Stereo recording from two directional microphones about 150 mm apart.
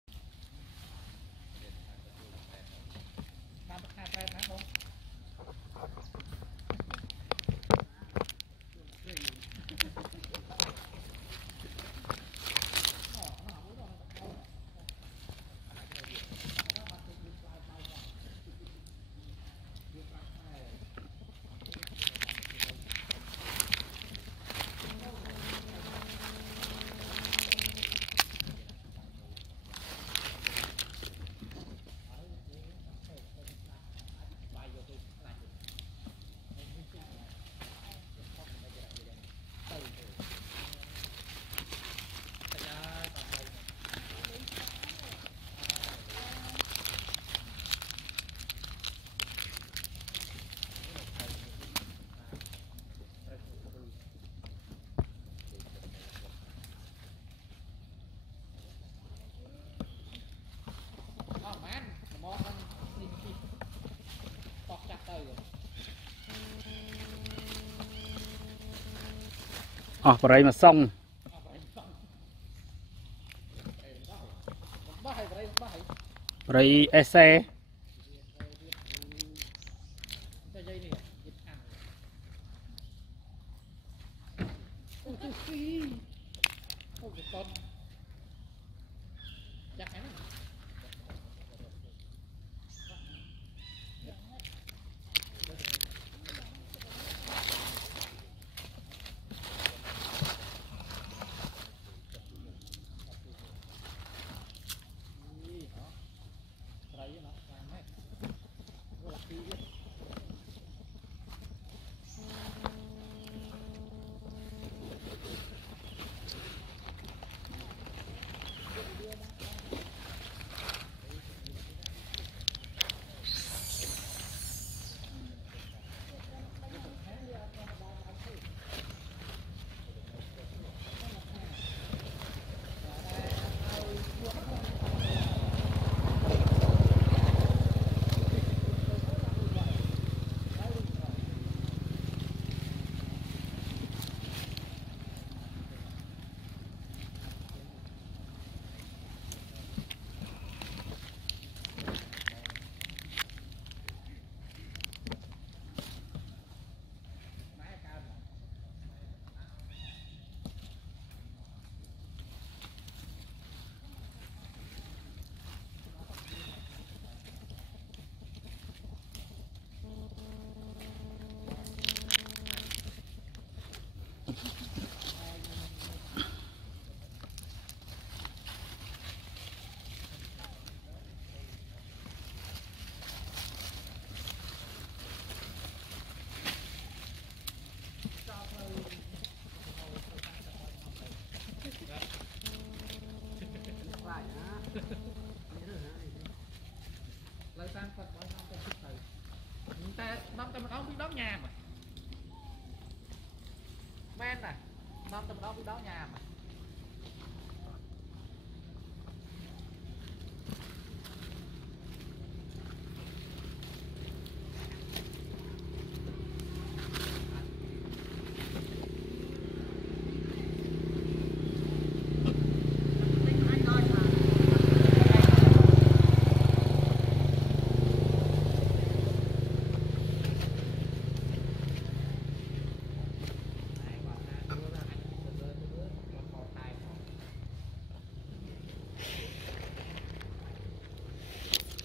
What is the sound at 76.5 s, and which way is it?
Speech, 25° right (ahead or behind).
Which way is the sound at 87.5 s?
90° left.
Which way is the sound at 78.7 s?
45° left (ahead or behind).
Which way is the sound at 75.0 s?
5° right (ahead or behind).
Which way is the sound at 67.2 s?
5° left (ahead or behind).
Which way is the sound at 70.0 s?
25° right (ahead or behind).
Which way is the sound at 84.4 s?
Centre (ahead or behind).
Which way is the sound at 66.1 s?
5° left (ahead or behind).